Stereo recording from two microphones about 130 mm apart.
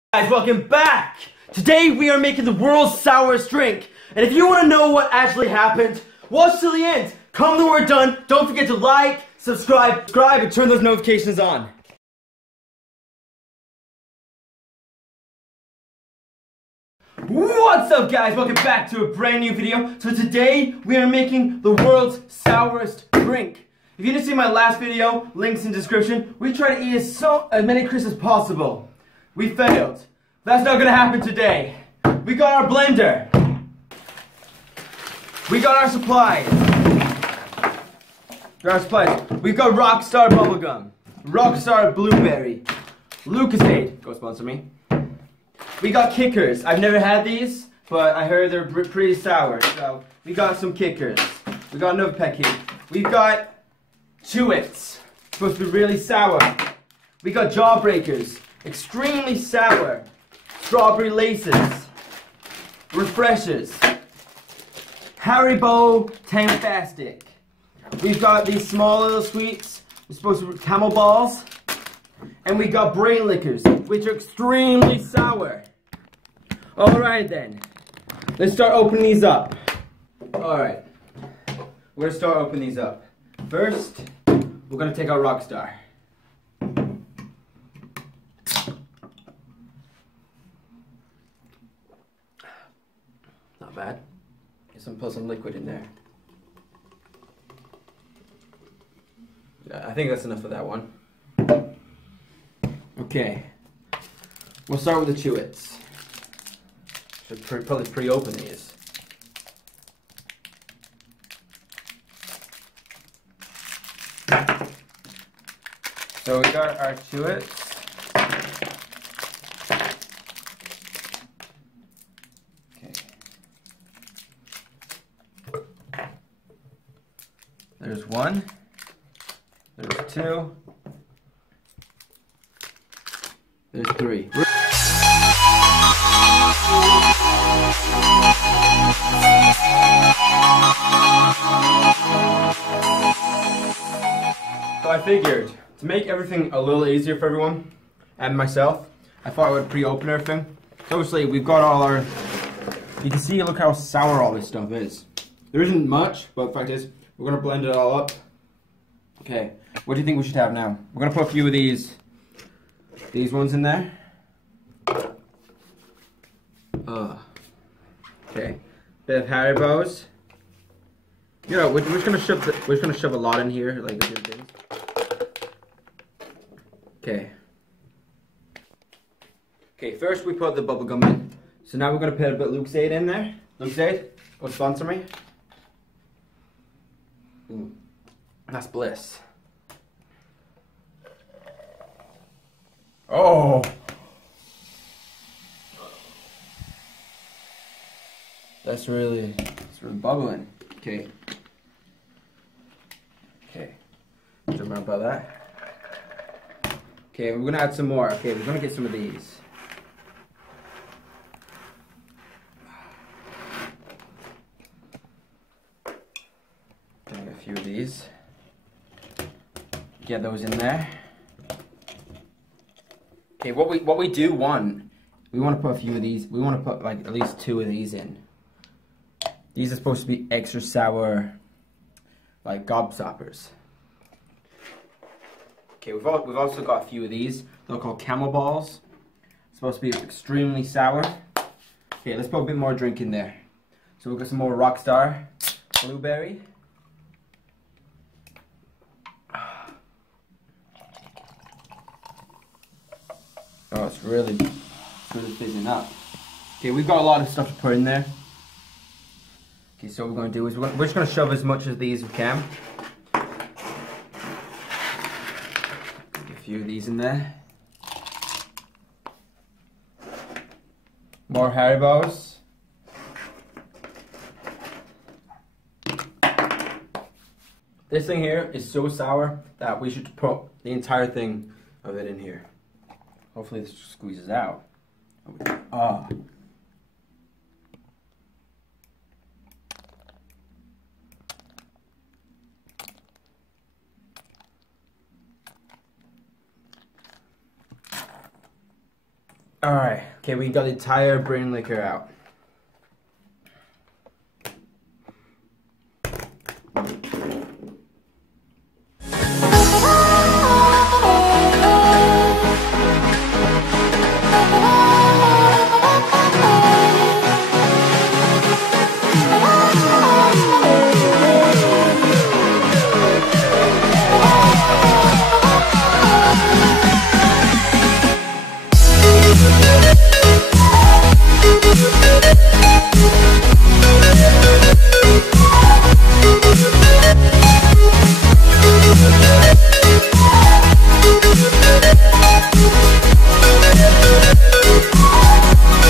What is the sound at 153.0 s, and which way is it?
Speech, 20° left (ahead or behind).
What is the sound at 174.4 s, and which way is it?
Typing, 30° left (ahead or behind).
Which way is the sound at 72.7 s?
30° right (ahead or behind).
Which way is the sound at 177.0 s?
10° left (ahead or behind).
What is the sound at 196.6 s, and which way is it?
Hiss, 30° left (ahead or behind).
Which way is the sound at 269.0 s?
10° right (ahead or behind).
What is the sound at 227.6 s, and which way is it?
Speech, 30° left (ahead or behind).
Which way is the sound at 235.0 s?
10° left (ahead or behind).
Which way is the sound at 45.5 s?
Centre (ahead or behind).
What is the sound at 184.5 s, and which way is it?
Speech, centre (ahead or behind).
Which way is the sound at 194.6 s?
35° left (ahead or behind).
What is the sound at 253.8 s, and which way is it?
Speech, 20° left (ahead or behind).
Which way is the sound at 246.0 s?
15° left (ahead or behind).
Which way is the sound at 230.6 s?
20° left (ahead or behind).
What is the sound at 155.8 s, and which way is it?
Speech, 35° left (ahead or behind).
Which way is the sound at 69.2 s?
30° right (ahead or behind).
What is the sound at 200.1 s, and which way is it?
Speech, 15° left (ahead or behind).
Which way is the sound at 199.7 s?
25° left (ahead or behind).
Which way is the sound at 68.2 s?
25° right (ahead or behind).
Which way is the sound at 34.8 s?
10° left (ahead or behind).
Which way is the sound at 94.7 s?
Centre (ahead or behind).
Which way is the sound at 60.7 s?
Centre (ahead or behind).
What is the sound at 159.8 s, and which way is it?
Speech, 15° left (ahead or behind).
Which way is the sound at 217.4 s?
Centre (ahead or behind).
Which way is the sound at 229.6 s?
25° left (ahead or behind).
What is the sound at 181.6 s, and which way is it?
Speech, 10° left (ahead or behind).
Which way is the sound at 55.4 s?
10° left (ahead or behind).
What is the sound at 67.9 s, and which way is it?
Speech, 40° right (ahead or behind).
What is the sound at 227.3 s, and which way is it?
Speech, 10° left (ahead or behind).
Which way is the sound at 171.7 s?
15° right (ahead or behind).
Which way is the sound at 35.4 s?
Centre (ahead or behind).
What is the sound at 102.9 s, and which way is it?
Speech, 20° left (ahead or behind).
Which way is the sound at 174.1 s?
10° left (ahead or behind).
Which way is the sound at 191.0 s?
5° left (ahead or behind).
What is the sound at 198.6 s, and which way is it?
Speech, 50° left (ahead or behind).